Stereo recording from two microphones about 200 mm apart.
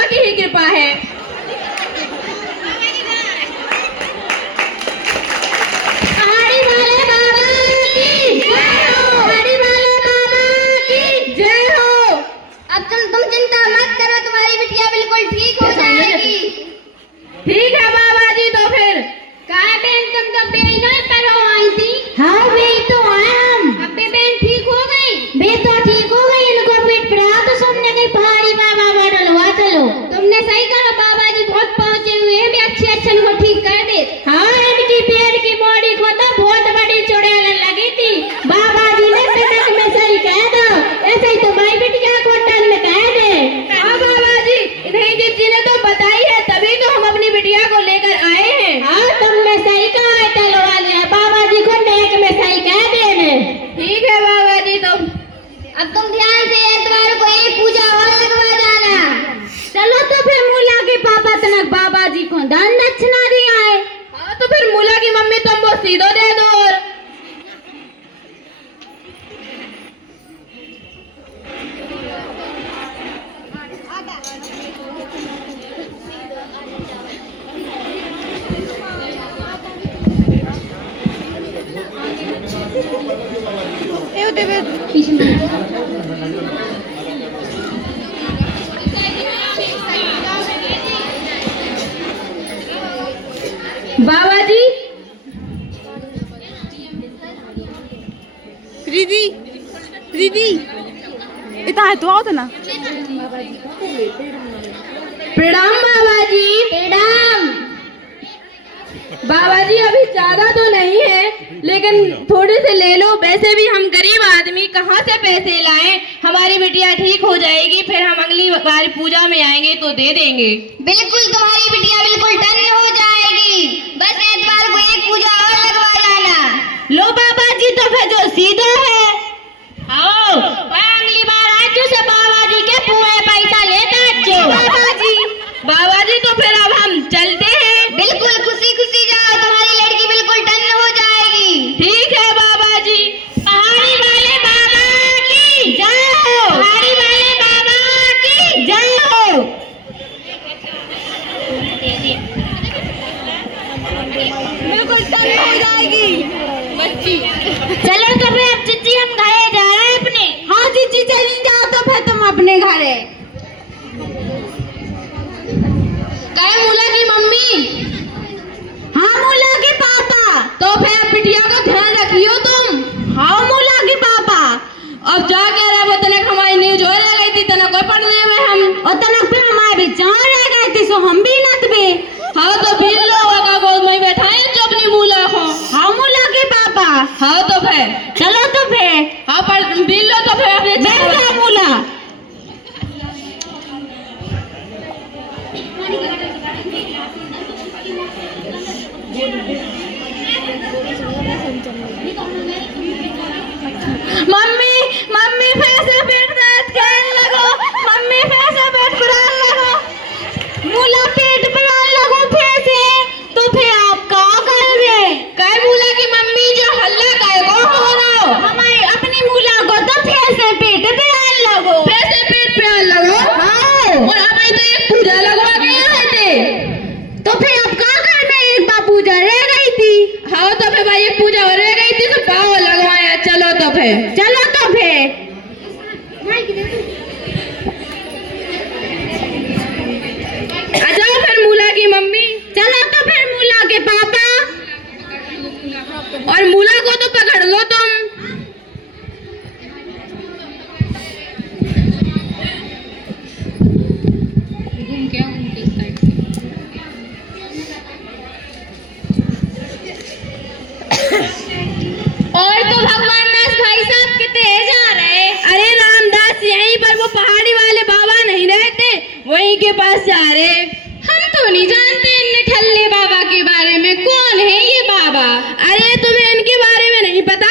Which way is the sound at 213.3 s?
35° right (ahead or behind).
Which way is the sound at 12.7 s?
55° right (ahead or behind).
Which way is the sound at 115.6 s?
35° right (ahead or behind).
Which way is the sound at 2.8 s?
60° left (ahead or behind).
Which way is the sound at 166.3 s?
25° right (ahead or behind).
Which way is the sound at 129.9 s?
35° right (ahead or behind).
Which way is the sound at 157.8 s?
25° right (ahead or behind).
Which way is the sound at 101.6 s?
5° right (ahead or behind).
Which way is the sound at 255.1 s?
50° right (ahead or behind).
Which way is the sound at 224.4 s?
30° right (ahead or behind).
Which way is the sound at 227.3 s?
45° right (ahead or behind).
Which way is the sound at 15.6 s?
55° right (ahead or behind).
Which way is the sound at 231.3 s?
45° right (ahead or behind).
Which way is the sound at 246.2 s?
50° right (ahead or behind).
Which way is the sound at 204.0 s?
20° right (ahead or behind).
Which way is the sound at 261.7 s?
40° right (ahead or behind).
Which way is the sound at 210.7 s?
20° right (ahead or behind).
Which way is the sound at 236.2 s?
45° right (ahead or behind).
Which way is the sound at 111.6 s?
55° right (ahead or behind).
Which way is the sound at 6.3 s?
50° right (ahead or behind).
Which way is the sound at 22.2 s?
55° right (ahead or behind).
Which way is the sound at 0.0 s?
55° right (ahead or behind).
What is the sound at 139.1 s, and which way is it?
Child singing, 35° right (ahead or behind).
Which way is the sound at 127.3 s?
40° right (ahead or behind).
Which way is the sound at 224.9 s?
50° right (ahead or behind).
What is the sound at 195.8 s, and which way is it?
Chatter, 30° right (ahead or behind).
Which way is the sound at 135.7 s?
35° right (ahead or behind).